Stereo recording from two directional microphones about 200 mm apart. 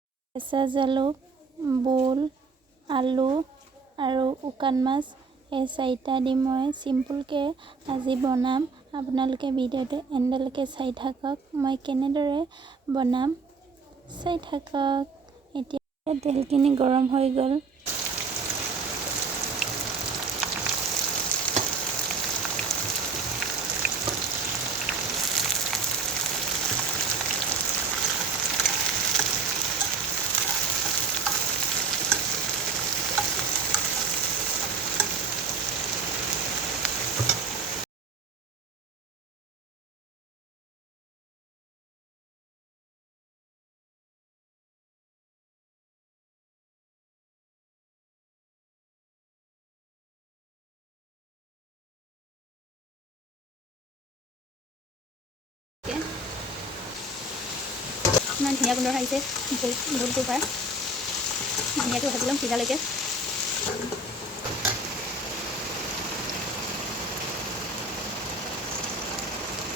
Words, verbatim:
কেঁচা জালুক, বোল, আলু আৰু শুকান মাছ এই চাৰিটা দি মই চিম্পুলকৈ আজি বনাম। আপোনালোকে ভিডিঅ'টো এণ্ডলৈকে চাই থাকক, মই কেনেদৰে বনাম চাই থাকক। এতিয়া তেলখিনি গৰম হৈ গ'ল। ইমান ধুনীয়া গোন্ধ আহিছে বোলটোৰ পৰা। ধুনীয়াকৈ ভাজি ল'ম সিজালৈকে।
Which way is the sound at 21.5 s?
5° left (ahead or behind).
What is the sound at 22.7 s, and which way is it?
Rain on surface, centre (ahead or behind).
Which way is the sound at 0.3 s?
25° right (ahead or behind).